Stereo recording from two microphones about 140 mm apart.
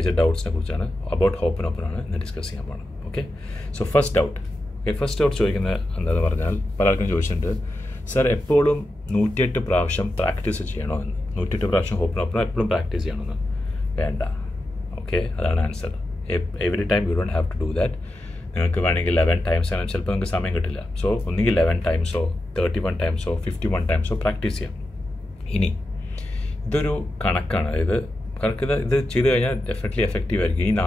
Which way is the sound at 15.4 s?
10° left (ahead or behind).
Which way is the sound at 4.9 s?
5° left (ahead or behind).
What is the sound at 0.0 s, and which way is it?
Speech, 5° left (ahead or behind).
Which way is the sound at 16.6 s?
5° left (ahead or behind).